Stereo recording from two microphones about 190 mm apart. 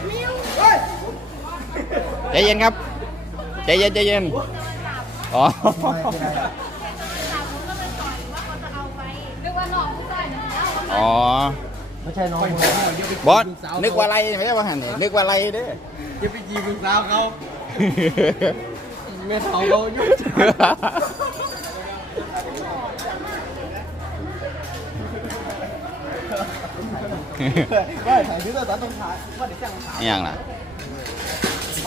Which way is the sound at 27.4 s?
Centre (ahead or behind).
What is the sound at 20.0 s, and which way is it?
Speech, 10° right (ahead or behind).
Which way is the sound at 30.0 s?
Centre (ahead or behind).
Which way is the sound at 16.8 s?
55° right (ahead or behind).